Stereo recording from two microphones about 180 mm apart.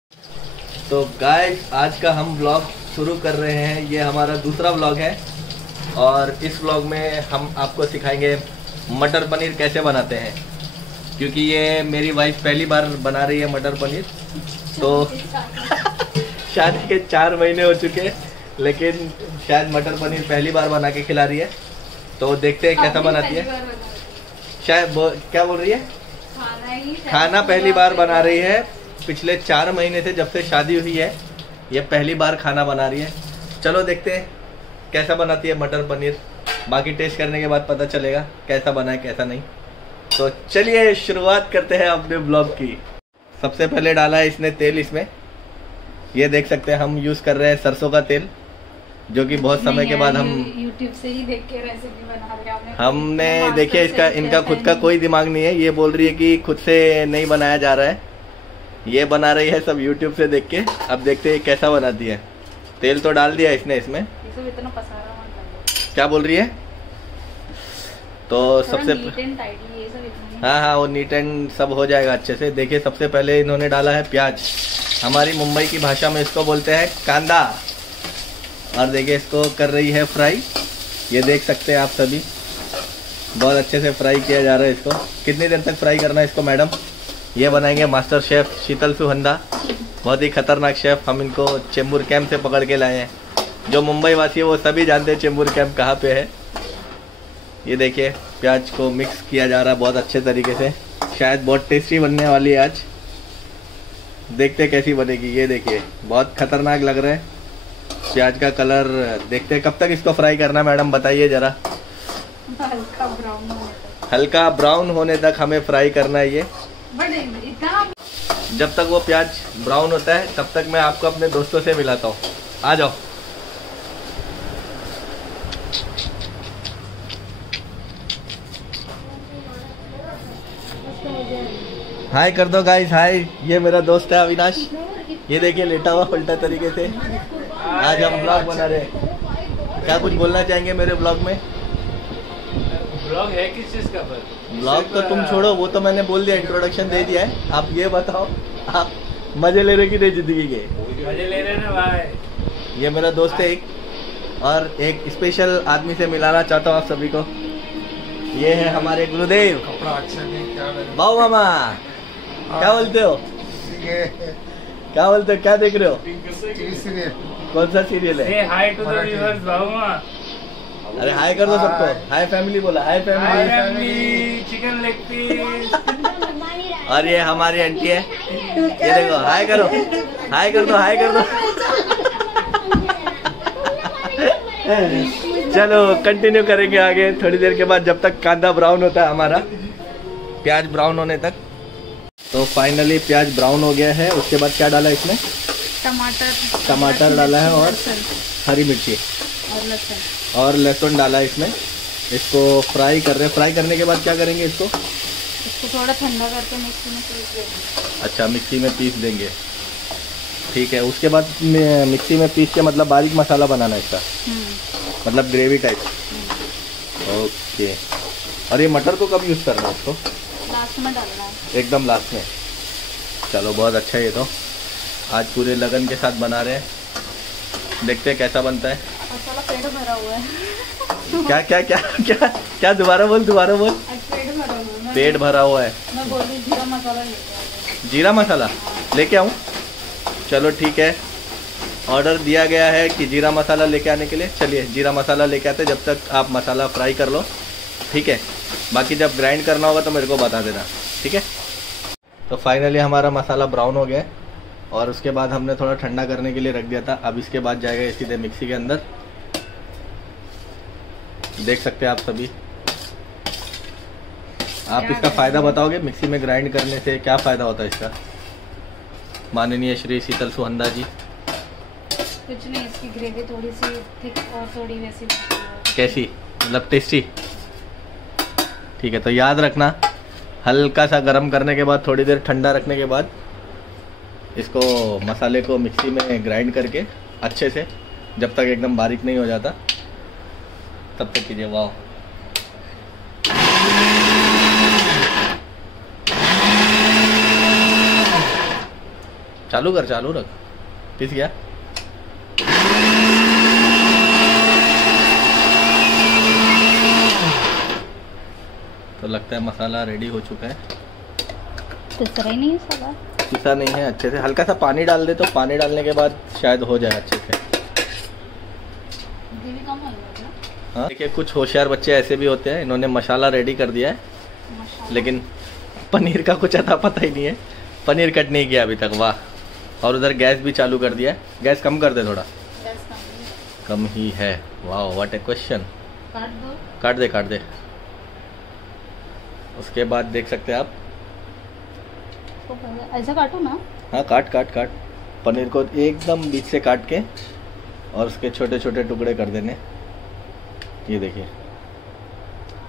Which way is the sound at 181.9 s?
10° right (ahead or behind).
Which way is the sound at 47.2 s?
5° left (ahead or behind).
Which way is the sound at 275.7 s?
5° left (ahead or behind).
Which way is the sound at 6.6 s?
Centre (ahead or behind).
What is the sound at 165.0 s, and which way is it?
Speech, 20° left (ahead or behind).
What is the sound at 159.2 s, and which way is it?
Speech, 15° left (ahead or behind).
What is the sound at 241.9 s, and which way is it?
Speech, centre (ahead or behind).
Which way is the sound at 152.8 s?
25° left (ahead or behind).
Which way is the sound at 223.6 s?
15° left (ahead or behind).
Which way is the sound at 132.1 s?
15° left (ahead or behind).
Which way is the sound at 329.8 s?
10° left (ahead or behind).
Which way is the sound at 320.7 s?
Centre (ahead or behind).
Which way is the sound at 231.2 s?
15° left (ahead or behind).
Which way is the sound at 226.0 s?
5° left (ahead or behind).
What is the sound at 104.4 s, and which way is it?
A man's voice, 10° left (ahead or behind).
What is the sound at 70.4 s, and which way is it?
A man's voice, 5° left (ahead or behind).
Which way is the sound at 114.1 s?
Centre (ahead or behind).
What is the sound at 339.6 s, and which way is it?
Speech, 10° left (ahead or behind).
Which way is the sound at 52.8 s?
5° left (ahead or behind).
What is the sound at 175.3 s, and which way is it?
Speech, 20° left (ahead or behind).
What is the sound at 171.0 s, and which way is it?
Speech, 25° left (ahead or behind).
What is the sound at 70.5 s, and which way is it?
Speech, 5° left (ahead or behind).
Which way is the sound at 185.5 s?
10° right (ahead or behind).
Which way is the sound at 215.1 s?
20° left (ahead or behind).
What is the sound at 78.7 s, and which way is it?
Speech, 5° left (ahead or behind).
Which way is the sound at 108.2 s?
5° left (ahead or behind).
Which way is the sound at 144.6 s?
20° left (ahead or behind).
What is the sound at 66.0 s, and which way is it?
A man's voice, centre (ahead or behind).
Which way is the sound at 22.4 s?
Centre (ahead or behind).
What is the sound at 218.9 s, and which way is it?
Speech, 20° left (ahead or behind).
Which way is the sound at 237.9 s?
5° left (ahead or behind).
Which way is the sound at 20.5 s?
Centre (ahead or behind).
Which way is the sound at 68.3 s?
10° left (ahead or behind).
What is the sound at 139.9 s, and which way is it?
Speech, 20° left (ahead or behind).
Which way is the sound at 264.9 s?
15° left (ahead or behind).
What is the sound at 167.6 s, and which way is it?
Speech, 20° left (ahead or behind).